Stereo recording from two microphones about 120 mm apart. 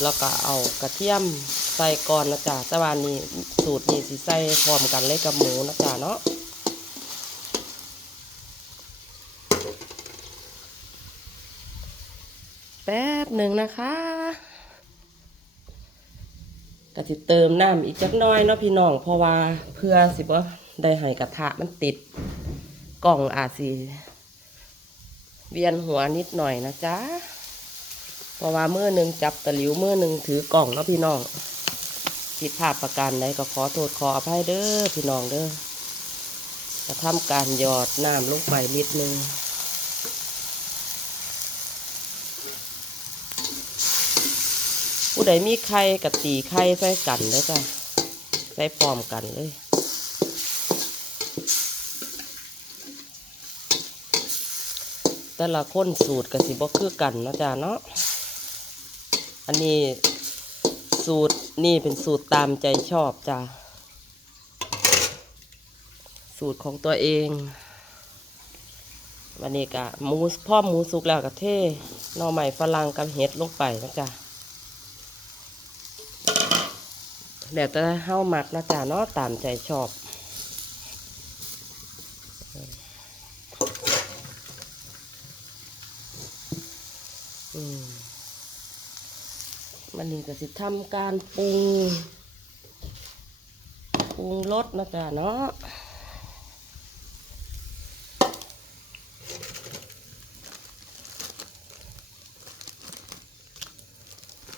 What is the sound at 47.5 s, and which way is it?
Stir, 20° right (ahead or behind).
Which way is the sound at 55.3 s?
Centre (ahead or behind).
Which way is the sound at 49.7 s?
35° right (ahead or behind).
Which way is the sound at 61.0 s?
Centre (ahead or behind).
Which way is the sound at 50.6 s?
10° right (ahead or behind).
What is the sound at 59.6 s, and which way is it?
Speech, centre (ahead or behind).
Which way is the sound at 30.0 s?
20° right (ahead or behind).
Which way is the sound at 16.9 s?
45° right (ahead or behind).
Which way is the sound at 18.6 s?
55° right (ahead or behind).